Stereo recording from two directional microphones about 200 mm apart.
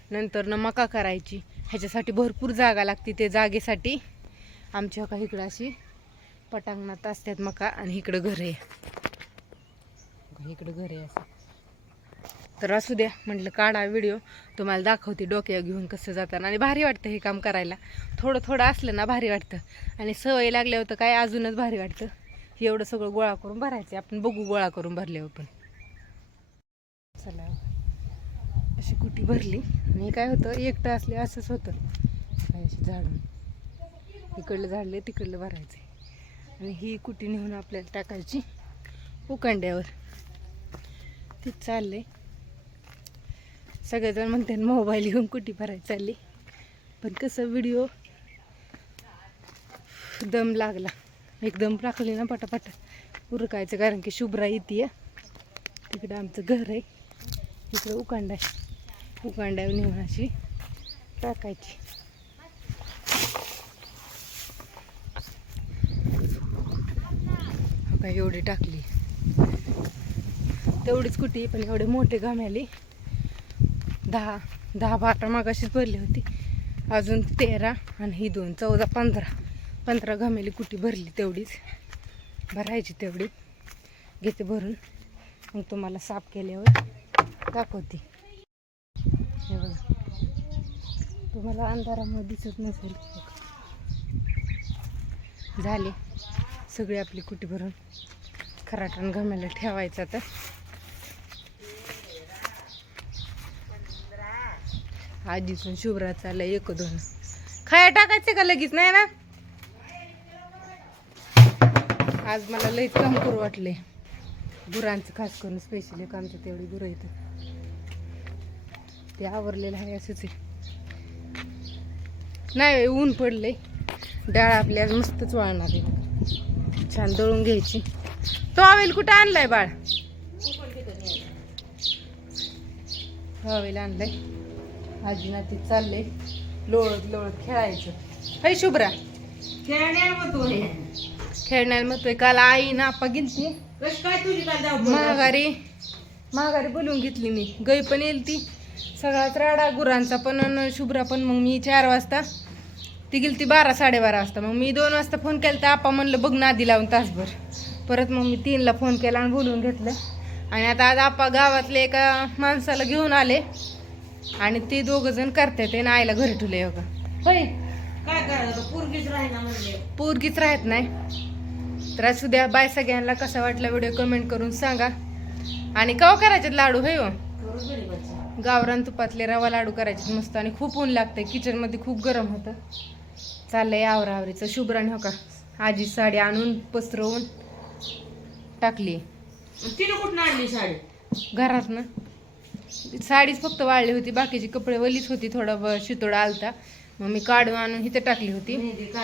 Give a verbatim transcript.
नंतर न मका करायची. ह्याच्यासाठी भरपूर जागा लागते. ते जागेसाठी आमच्या का इकडं अशी पटांगणात असतात मका आणि इकडं घर आहे, इकडं घर आहे असं. तर असू द्या म्हटलं काढा व्हिडिओ, तुम्हाला दाखवते डोक्यावर घेऊन कसं जाताना. आणि भारी वाटतं हे काम करायला. थोडं थोडं असलं ना भारी वाटतं. आणि सवय लागल्यावर तर काय अजूनच भारी वाटतं. एवढं सगळं गोळा करून भरायचं. आपण बघू गोळा करून भरल्यावर पण. चला अशी कुटी भरली. आणि काय होतं एकटं असले असंच होतं, अशी झाडून इकडलं झाडले तिकडलं भरायचं. आणि ही कुटी नेऊन आपल्याला टाकायची उकांड्यावर. ते चाललंय. सगळेजण म्हणते मोबाईल घेऊन कुटी भरायची चालली, पण कसं व्हिडिओ दम लागला एकदम टाकले ना पटापट उरकायचं. कारण की शुभ्रा येते. तिकडं आमचं घर आहे, तिकडं उकांडा आहे. उकांड्यावर नेऊन अशी टाकायची. काय एवढी टाकली तेवढीच कुटी, पण एवढे मोठे घामेली दहा दहा बारा मागाशीच भरली होती. अजून तेरा आणि ही दोन चौदा पंधरा पंधरा घामेली कुटी भरली. तेवढीच भरायची, तेवढी घेते भरून. मग तुम्हाला साफ केल्यावर दाखवते. हे बघा, तुम्हाला अंधारामध्ये दिसत नसेल. झाली सगळी आपली कुटी भरून. खराटण घामायला ठेवायचं आता. आजीसून शुभ्रा चालला एक दोन खाया टाकायचं का लगेच नाही ना. आज मला लईच काम करू वाटले. गुरांचं खास करून स्पेशली एक आमचं तेवढी गुरं येतं. ते आवरलेलं आहे असंच आहे. नाही ऊन पडले. डाळ आपल्याला मस्तच वाळणार आहे. छान दळून घ्यायची. तो आवेल कुठं आणलाय बाळ. आवेल आणलाय. आजी ना ते चाललंय लोळत लोळत खेळायचं. हाय शुभ्रा खेळण्याला महत्व खेळण्याला महत्व काल आई ना आपा गेलती महागारी महागारी बोलवून घेतली मी. गई पण येईल ती सगळाच राडा गुरांचा पण शुभ्रा पण. मग मी चार वाजता ती गेली ती बारा साडेबारा वाजता. मग मी दोन वाजता फोन केला तर आपा म्हणलं बघ नादी लावून तासभर. परत मग मी तीनला फोन केला आणि बोलवून घेतलं. आणि आता आज आपा गावातले एका माणसाला घेऊन आले आणि ते दोघं जण करतात. ते आईला घरी ठेवले बघा. होय काय करायचं, पोरगीच राहीना म्हणले. पोरगीच राहत नाही. तर असू द्या. बाय सगळ्यांना. कसा वाटला व्हिडिओ कमेंट करून सांगा. आणि कवा करायचे लाडू होय हो. गावरान तुपातले रवा लाडू करायचे मस्त. आणि खूप ऊन लागतंय किचनमध्ये, खूप गरम होतं. चाललंय आवरावरीचं. शुभ्राने हो का आजी साडी आणून पसरवून टाकली. तिने कुठून आणली साडी. घरात ना साडीच फक्त वाळली होती. बाकीची कपडे वलीच होती. थोडा शितोडा आलता. मग मी काढून आणून इथे टाकली होती.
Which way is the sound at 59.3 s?
Centre (ahead or behind).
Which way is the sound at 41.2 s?
15° right (ahead or behind).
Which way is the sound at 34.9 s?
5° right (ahead or behind).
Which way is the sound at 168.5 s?
Centre (ahead or behind).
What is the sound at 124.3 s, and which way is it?
Speech, 10° left (ahead or behind).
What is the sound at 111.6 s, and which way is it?
Music, 15° left (ahead or behind).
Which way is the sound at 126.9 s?
15° left (ahead or behind).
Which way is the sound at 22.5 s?
10° right (ahead or behind).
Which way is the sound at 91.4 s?
15° right (ahead or behind).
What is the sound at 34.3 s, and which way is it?
Speech, 20° right (ahead or behind).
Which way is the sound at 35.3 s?
15° right (ahead or behind).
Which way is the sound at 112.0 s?
Centre (ahead or behind).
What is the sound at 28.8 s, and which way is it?
Speech, 10° right (ahead or behind).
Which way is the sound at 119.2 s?
15° right (ahead or behind).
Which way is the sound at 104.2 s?
55° left (ahead or behind).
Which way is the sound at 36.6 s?
10° right (ahead or behind).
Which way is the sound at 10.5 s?
25° left (ahead or behind).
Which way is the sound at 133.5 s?
Centre (ahead or behind).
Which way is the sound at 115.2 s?
15° right (ahead or behind).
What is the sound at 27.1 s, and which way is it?
Speech, 20° right (ahead or behind).